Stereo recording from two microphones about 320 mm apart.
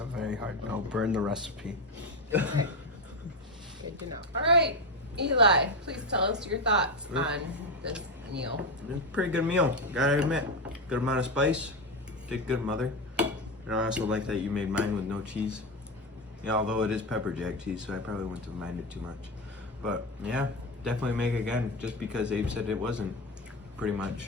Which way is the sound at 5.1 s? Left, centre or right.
Right.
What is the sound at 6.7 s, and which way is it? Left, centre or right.
Speech, centre.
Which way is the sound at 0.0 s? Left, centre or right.
Centre.